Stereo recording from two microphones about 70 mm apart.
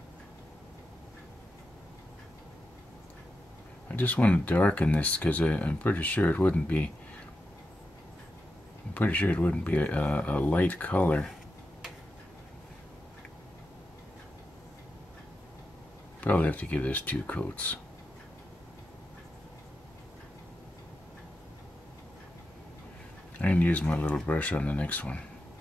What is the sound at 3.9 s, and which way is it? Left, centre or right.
Speech, centre.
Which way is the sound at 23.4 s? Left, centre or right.
Left.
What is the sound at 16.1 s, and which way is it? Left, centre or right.
Speech, left.